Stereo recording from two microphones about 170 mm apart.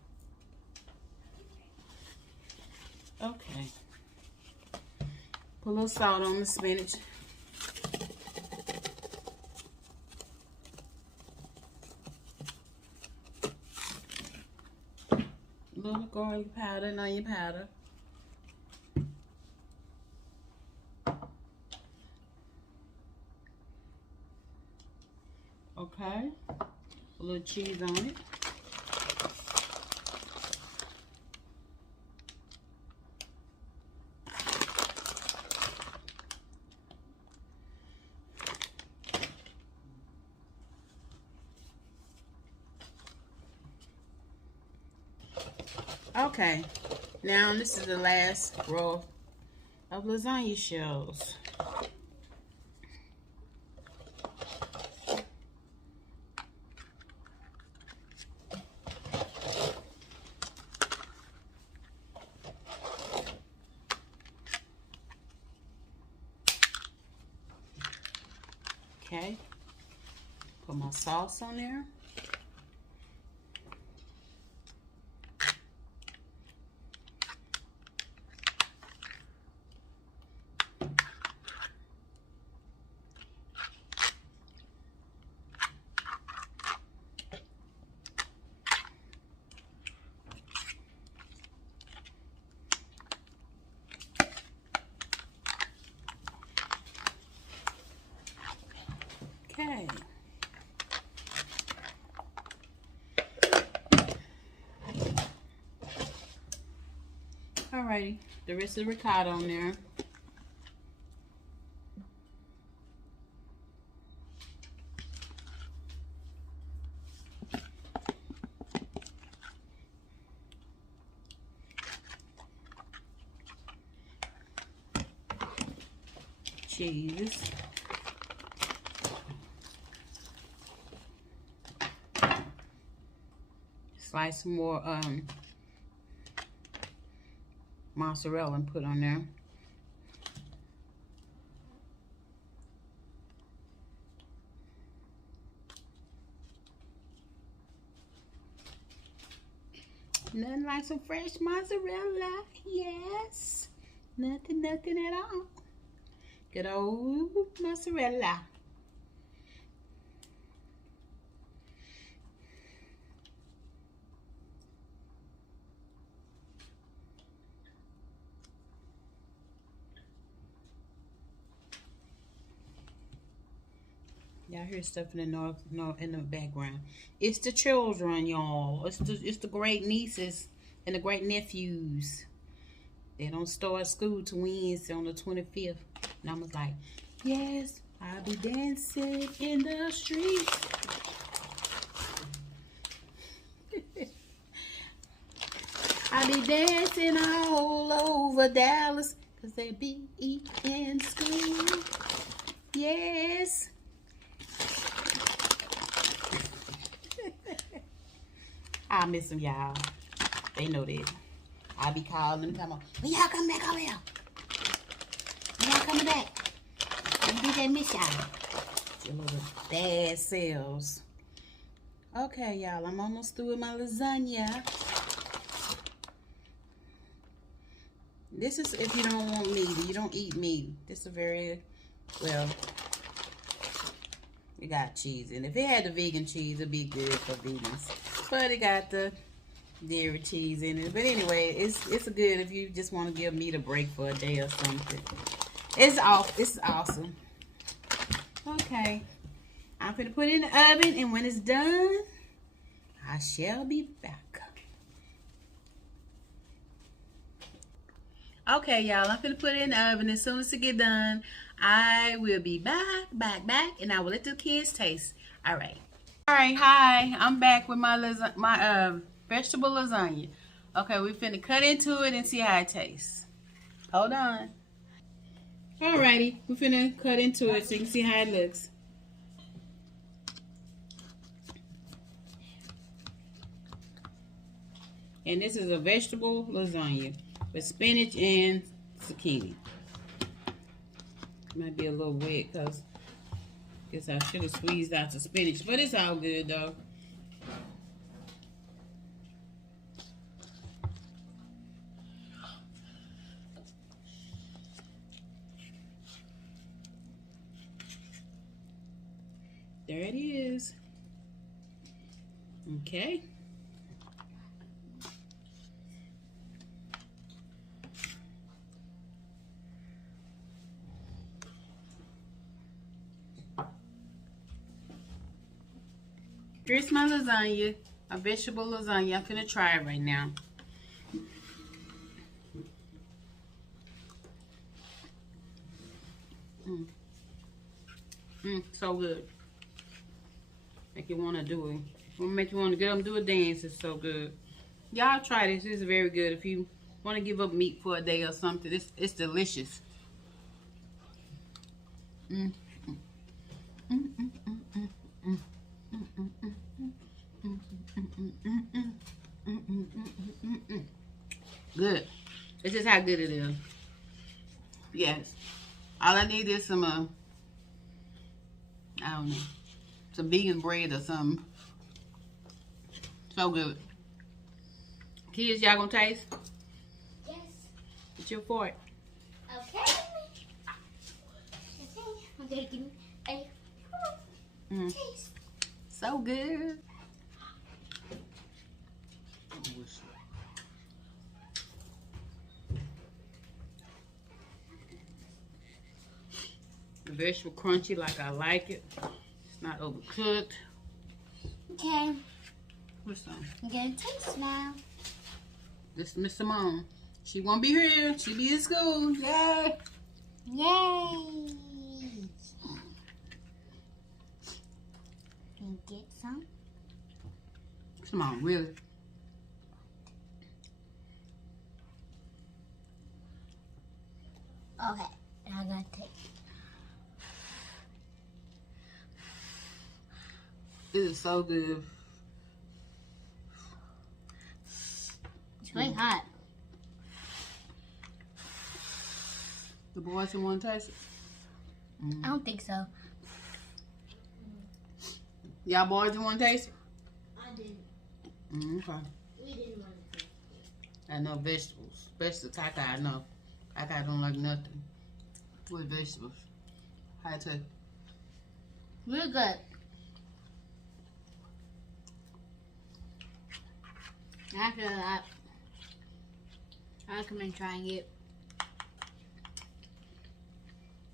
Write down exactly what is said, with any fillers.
Okay. Put a little salt on the spinach. A little garlic powder and onion powder. Okay. A little cheese on it. Okay, now this is the last row of lasagna shells. Okay, put my sauce on there. Okay. Alrighty, the rest of the ricotta on there. Cheese. Slice some more um, mozzarella and put on there. Nothing like some fresh mozzarella. Yes. Nothing, nothing at all. Good old mozzarella. Y'all hear stuff in the north, north in the background. It's the children, y'all. It's the it's the great nieces and the great nephews. They don't start school till Wednesday on the twenty-fifth. And I was like, yes, I'll be dancing in the street. I'll be dancing all over Dallas because they be in school. Yes. I miss them, y'all. They know that. I be calling them, come on. When y'all come back over here? When y'all coming back? We did that miss y'all. Your little bad selves. Okay, y'all. I'm almost through with my lasagna. This is if you don't want meat. You don't eat meat. This is a very, well, it got cheese. And if it had the vegan cheese, it'd be good for vegans. But it got the dairy cheese in it. But anyway, it's it's good if you just want to give meat a break for a day or something. It's off. It's awesome. Okay. I'm going to put it in the oven, and when it's done, I shall be back. Okay, y'all, I'm gonna put it in the oven. As soon as it get done, I will be back, back, back, and I will let the kids taste. All right. All right, hi. I'm back with my lasagna, my uh, vegetable lasagna. Okay, we finna cut into it and see how it tastes. Hold on. Alrighty, we finna cut into it so you can see how it looks. And this is a vegetable lasagna with spinach and zucchini. Might be a little wet because I guess I should have squeezed out the spinach, but it's all good though. There it is. Okay. Here's my lasagna, a vegetable lasagna. I'm gonna try it right now. Mmm, mm, so good. Make you want to do it. Make you want to get them do a dance. It's so good. Y'all try this. This is very good. If you want to give up meat for a day or something, it's, it's delicious. Mm. Mm. Mm, mm, mm, mm, mm, mm, mm, mm, mm, mm, mm, mm. Good. It's just how good it is. Yes. All I need is some, uh, I don't know, some vegan bread or something. So good. Kids, y'all gonna taste? Yes. It's your fork. Okay. I'm gonna give me a mm. taste. So good. The vegetable crunchy like I like it. It's not overcooked. Okay. What's some? I'm getting taste now. This is Miss Simone. She won't be here. She be in school. Yay! Yay! Can you get some? Simone, really? Okay, I gotta take. This is so good. It's really mm. hot. The boys didn't want to taste it? Mm. I don't think so. Y'all boys didn't want to taste it? I didn't. Mm, okay. We didn't want to taste it. I know vegetables. Especially Kaka, I know. Kaka don't like nothing with vegetables. How it taste? Really good. After that, I recommend trying it.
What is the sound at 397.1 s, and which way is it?
Speech, 10° left (ahead or behind).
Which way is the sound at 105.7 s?
25° right (ahead or behind).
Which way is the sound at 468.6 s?
15° right (ahead or behind).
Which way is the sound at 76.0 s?
15° left (ahead or behind).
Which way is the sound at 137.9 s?
5° left (ahead or behind).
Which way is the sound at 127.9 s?
5° left (ahead or behind).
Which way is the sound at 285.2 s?
45° left (ahead or behind).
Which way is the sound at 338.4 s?
10° left (ahead or behind).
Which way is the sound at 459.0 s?
15° right (ahead or behind).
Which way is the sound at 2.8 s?
5° left (ahead or behind).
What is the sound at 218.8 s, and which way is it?
A woman's voice, 15° left (ahead or behind).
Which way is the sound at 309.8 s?
50° left (ahead or behind).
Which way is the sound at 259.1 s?
10° left (ahead or behind).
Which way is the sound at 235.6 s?
20° left (ahead or behind).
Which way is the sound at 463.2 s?
10° right (ahead or behind).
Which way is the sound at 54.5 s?
30° right (ahead or behind).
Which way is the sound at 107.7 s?
10° left (ahead or behind).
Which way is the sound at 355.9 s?
10° left (ahead or behind).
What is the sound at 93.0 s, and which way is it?
Typing, centre (ahead or behind).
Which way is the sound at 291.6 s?
45° left (ahead or behind).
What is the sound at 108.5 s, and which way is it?
Speech, 5° left (ahead or behind).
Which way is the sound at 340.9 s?
10° left (ahead or behind).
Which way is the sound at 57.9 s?
20° left (ahead or behind).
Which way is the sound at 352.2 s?
Centre (ahead or behind).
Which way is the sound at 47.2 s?
15° left (ahead or behind).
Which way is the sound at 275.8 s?
45° left (ahead or behind).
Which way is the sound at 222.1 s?
20° left (ahead or behind).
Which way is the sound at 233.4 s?
20° left (ahead or behind).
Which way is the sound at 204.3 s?
20° left (ahead or behind).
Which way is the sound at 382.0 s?
50° right (ahead or behind).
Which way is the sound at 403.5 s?
25° right (ahead or behind).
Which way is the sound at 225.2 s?
25° left (ahead or behind).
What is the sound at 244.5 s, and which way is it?
Speech, 20° left (ahead or behind).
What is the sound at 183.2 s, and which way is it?
Speech, 5° left (ahead or behind).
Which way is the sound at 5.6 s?
10° left (ahead or behind).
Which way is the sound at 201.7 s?
20° left (ahead or behind).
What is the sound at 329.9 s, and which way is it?
Speech, 5° left (ahead or behind).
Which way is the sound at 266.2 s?
Centre (ahead or behind).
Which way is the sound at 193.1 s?
20° left (ahead or behind).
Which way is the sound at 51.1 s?
30° right (ahead or behind).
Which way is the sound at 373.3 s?
Centre (ahead or behind).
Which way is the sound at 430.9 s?
20° left (ahead or behind).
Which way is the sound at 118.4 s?
10° left (ahead or behind).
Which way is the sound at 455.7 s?
20° left (ahead or behind).